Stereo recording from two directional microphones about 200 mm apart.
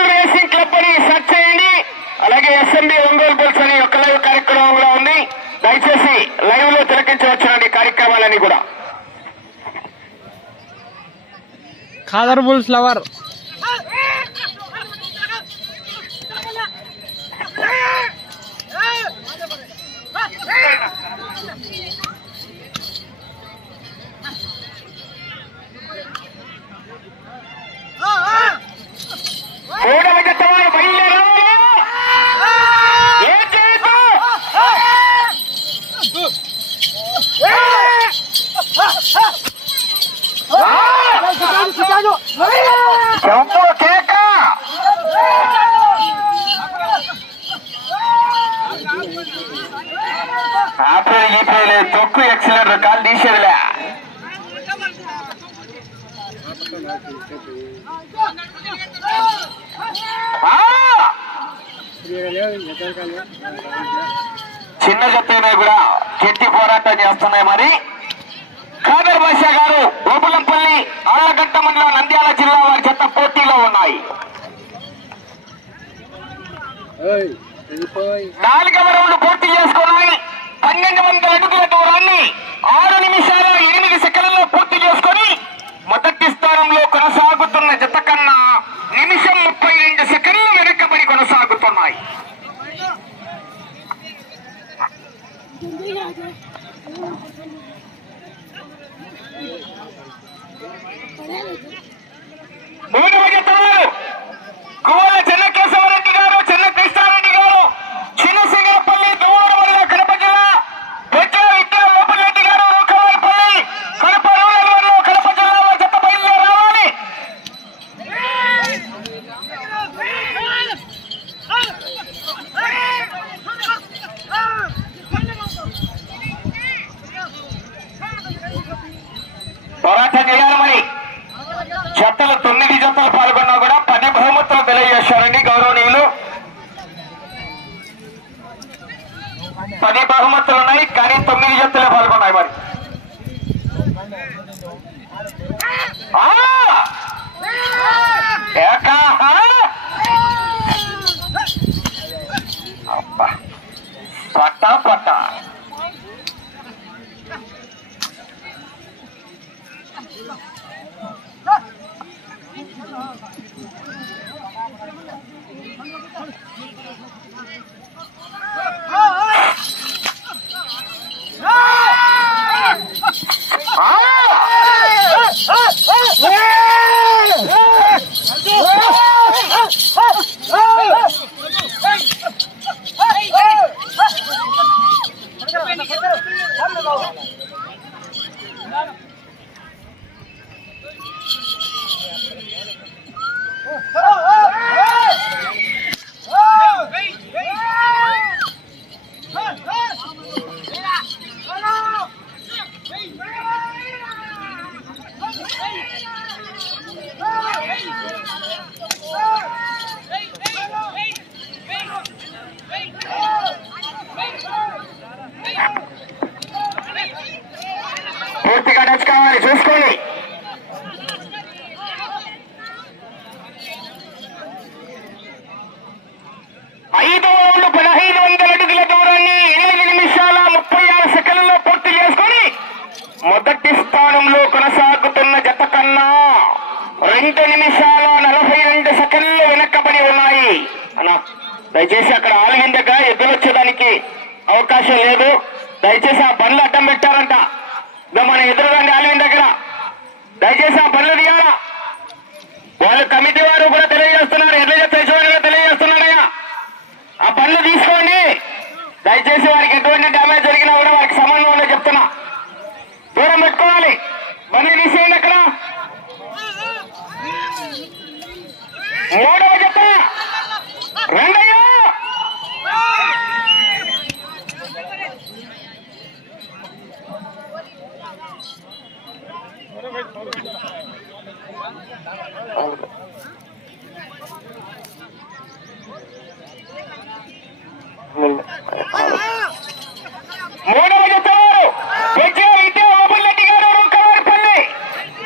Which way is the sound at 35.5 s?
Centre (ahead or behind).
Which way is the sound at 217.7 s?
15° right (ahead or behind).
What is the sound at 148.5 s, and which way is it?
Music, 35° right (ahead or behind).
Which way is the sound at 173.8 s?
20° right (ahead or behind).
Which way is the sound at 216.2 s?
50° left (ahead or behind).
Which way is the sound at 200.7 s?
Centre (ahead or behind).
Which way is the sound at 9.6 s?
45° left (ahead or behind).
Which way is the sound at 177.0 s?
15° right (ahead or behind).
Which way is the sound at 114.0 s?
35° right (ahead or behind).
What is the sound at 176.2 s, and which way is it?
Goat, 5° left (ahead or behind).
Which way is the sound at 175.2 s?
15° right (ahead or behind).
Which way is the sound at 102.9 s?
35° right (ahead or behind).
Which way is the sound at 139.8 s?
35° right (ahead or behind).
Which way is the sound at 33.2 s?
40° left (ahead or behind).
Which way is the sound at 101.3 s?
30° left (ahead or behind).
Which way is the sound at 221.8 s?
5° right (ahead or behind).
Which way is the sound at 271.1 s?
40° left (ahead or behind).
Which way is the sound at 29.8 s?
40° left (ahead or behind).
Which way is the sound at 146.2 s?
35° right (ahead or behind).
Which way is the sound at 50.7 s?
35° right (ahead or behind).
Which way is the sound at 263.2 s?
40° left (ahead or behind).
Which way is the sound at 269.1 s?
40° left (ahead or behind).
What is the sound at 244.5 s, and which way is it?
Radio, 40° left (ahead or behind).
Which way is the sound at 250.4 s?
40° left (ahead or behind).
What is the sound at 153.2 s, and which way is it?
Dog, 35° right (ahead or behind).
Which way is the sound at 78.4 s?
35° right (ahead or behind).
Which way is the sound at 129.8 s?
35° right (ahead or behind).